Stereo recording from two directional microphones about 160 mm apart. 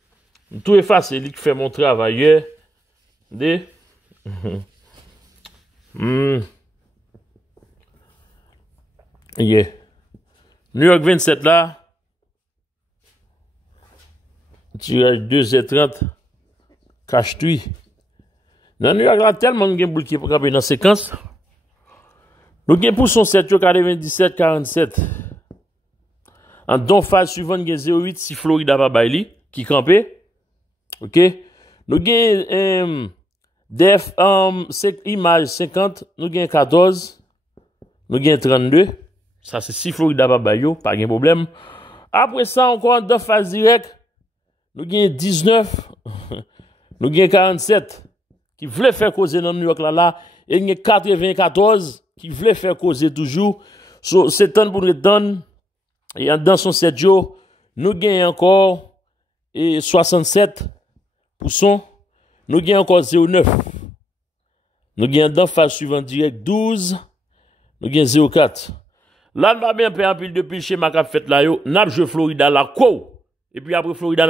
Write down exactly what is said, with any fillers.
Tout est facile, il fait mon travail. De. mm. Yeah. New York vingt-sept là. Tirage deux et trente. Cache-tuy. Dans New York là, tellement de gens qui pour camper dans la séquence. Nous avons pour son sept quatre-vingt-dix-sept quarante-sept. En don phase suivante, nous avons zéro huit si Florida va baili qui campé. OK? Nous avons def um, image cinquante, nous avons quatorze, nous avons trente-deux. Ça c'est si Florida va baili, pas de problème. Après ça encore dans phase directe, nous avons dix-neuf, nous avons quarante-sept qui voulait faire causer dans New York là là et nous avons quatre-vingt-quatorze qui voulait faire causer toujours. So, c'est temps pour nous donner. Et dans son sept jours, nous gagnons encore et soixante-sept pour cent. Nous gagnons encore zéro virgule neuf. Nous gagnons dans phase suivante direct douze. Nous gagnons zéro virgule quatre. Là, nous va bien faire un pile depuis chez ma cap fait là yo. N'a joué Florida là quoi. Et puis après Florida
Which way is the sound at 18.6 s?
25° left (ahead or behind).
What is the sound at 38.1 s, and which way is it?
Speech, 20° left (ahead or behind).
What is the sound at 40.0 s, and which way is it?
Speech, 10° left (ahead or behind).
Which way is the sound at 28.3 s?
Centre (ahead or behind).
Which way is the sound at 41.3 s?
30° left (ahead or behind).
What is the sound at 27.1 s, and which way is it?
Speech, 20° left (ahead or behind).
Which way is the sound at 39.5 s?
5° right (ahead or behind).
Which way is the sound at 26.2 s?
15° left (ahead or behind).